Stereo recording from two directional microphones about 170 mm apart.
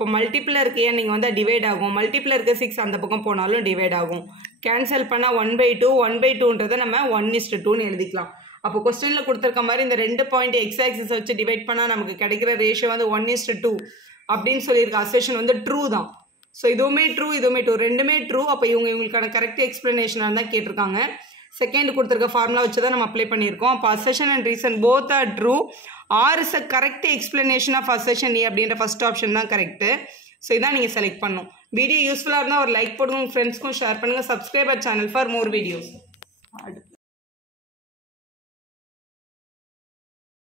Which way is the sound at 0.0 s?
35° right (ahead or behind).